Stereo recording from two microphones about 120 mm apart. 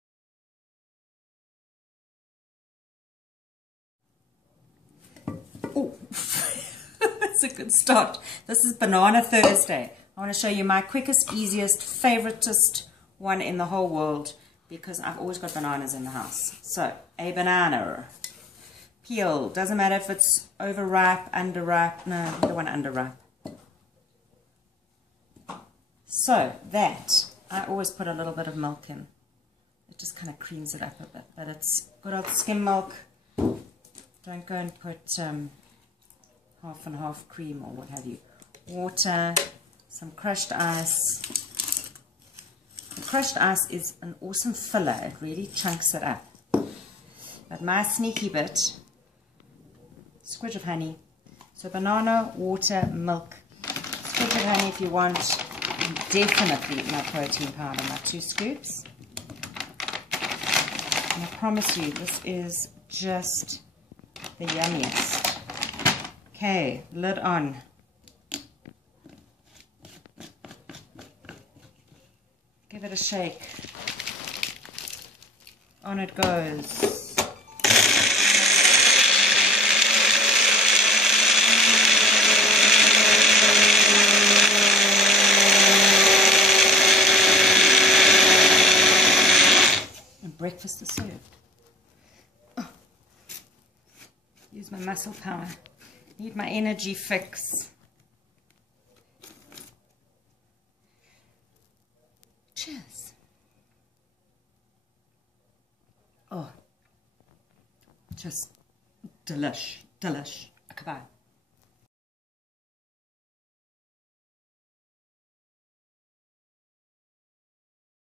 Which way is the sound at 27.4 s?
30° right (ahead or behind).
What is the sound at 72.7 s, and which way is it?
A woman's voice, 10° right (ahead or behind).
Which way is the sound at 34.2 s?
50° right (ahead or behind).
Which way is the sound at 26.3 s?
40° right (ahead or behind).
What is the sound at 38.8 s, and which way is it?
Speech, 55° right (ahead or behind).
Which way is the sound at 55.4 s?
10° right (ahead or behind).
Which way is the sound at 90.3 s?
30° right (ahead or behind).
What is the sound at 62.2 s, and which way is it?
Speech, 15° right (ahead or behind).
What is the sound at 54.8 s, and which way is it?
Speech, 30° right (ahead or behind).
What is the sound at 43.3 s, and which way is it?
Speech, 35° right (ahead or behind).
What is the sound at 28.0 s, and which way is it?
Speech, 50° right (ahead or behind).